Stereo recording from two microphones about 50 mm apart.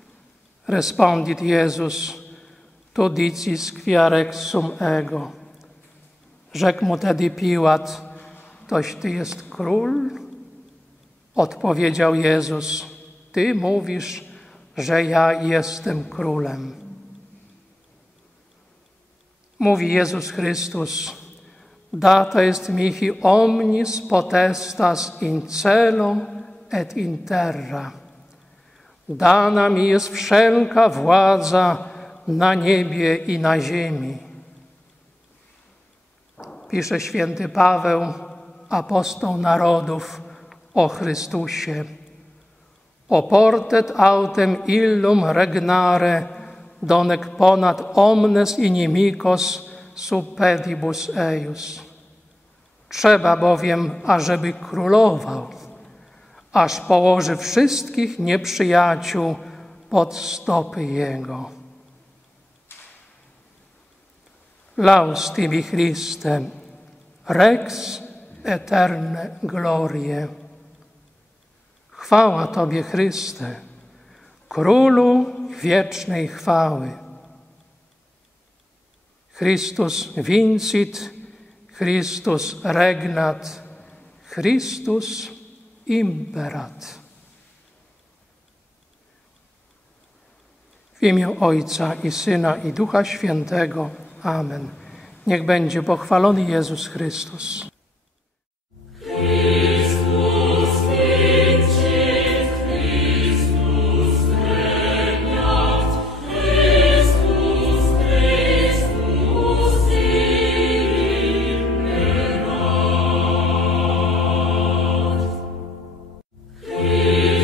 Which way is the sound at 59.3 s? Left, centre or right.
Centre.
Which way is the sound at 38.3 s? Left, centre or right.
Centre.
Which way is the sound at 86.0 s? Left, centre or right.
Centre.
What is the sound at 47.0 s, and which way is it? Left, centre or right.
A man's voice, centre.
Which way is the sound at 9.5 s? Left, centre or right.
Centre.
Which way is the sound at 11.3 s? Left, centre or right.
Centre.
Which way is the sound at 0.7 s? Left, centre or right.
Centre.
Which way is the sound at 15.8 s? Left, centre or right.
Centre.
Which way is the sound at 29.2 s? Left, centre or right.
Centre.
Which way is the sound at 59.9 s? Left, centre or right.
Centre.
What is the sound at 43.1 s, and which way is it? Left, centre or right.
A man's voice, centre.